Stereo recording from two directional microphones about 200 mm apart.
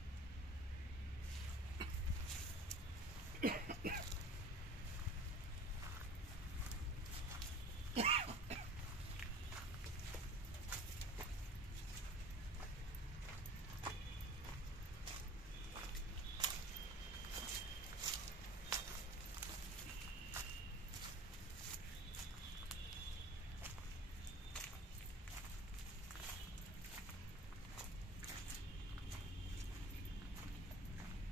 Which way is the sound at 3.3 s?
45° right (ahead or behind).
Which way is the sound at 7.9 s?
30° right (ahead or behind).